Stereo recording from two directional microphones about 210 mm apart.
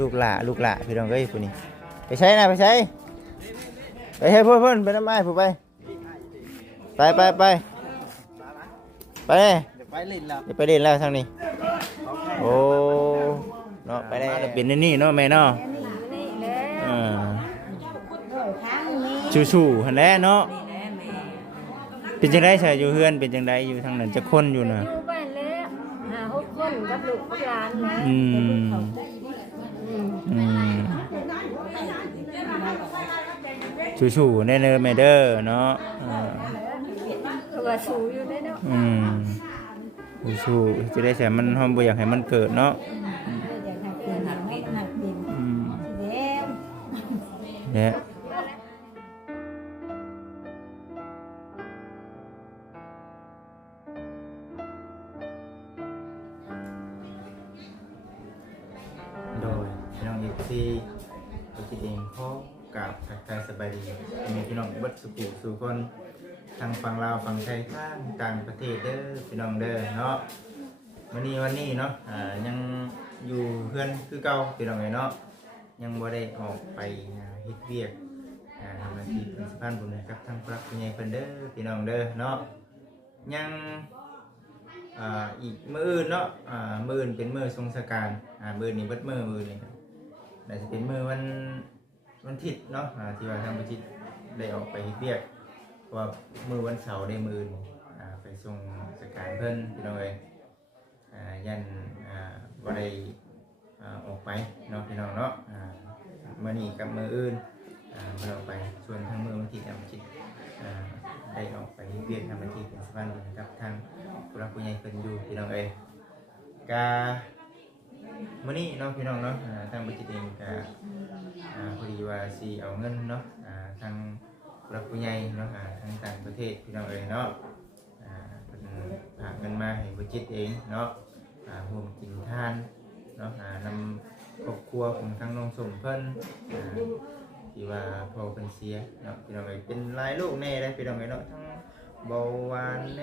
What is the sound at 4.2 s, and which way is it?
A man's voice, 10° left (ahead or behind).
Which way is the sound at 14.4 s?
35° right (ahead or behind).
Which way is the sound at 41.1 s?
50° right (ahead or behind).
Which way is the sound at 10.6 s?
Centre (ahead or behind).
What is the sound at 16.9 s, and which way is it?
Music, 25° right (ahead or behind).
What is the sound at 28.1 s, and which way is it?
Speech, 35° right (ahead or behind).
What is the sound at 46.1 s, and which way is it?
Music, 30° right (ahead or behind).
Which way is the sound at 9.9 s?
20° right (ahead or behind).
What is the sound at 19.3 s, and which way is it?
A man's voice, 40° right (ahead or behind).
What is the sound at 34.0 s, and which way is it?
Speech, 50° right (ahead or behind).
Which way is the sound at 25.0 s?
5° right (ahead or behind).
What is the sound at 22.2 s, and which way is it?
A man's voice, 35° right (ahead or behind).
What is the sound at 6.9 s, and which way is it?
A man's voice, 5° left (ahead or behind).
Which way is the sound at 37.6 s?
Centre (ahead or behind).